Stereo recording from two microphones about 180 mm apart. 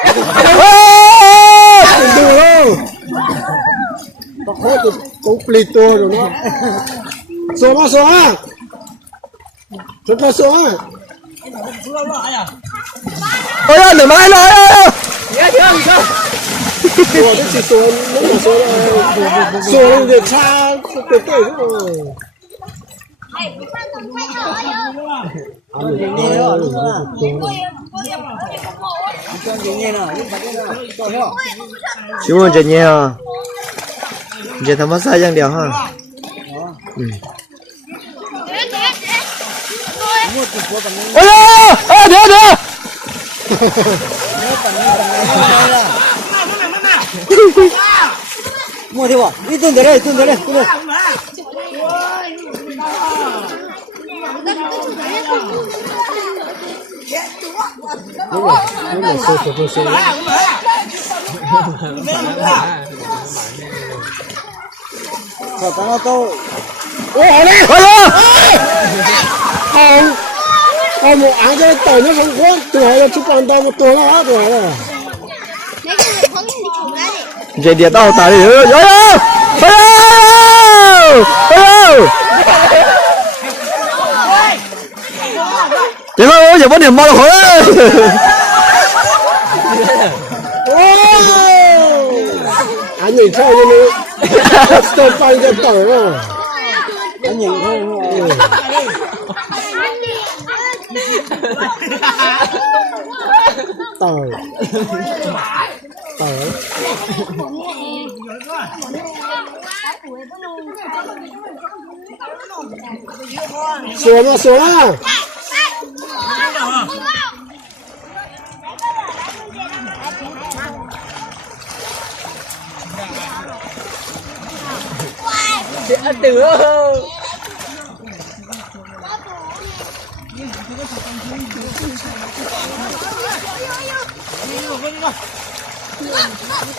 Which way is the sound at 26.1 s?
55° right (ahead or behind).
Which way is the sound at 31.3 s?
Centre (ahead or behind).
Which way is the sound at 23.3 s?
5° right (ahead or behind).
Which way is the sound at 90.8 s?
60° right (ahead or behind).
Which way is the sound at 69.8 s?
60° right (ahead or behind).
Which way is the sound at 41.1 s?
10° left (ahead or behind).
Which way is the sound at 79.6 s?
10° left (ahead or behind).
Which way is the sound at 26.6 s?
40° right (ahead or behind).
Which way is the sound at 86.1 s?
5° right (ahead or behind).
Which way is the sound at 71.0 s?
55° right (ahead or behind).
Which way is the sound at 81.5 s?
10° left (ahead or behind).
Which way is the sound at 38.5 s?
Centre (ahead or behind).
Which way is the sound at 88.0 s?
15° left (ahead or behind).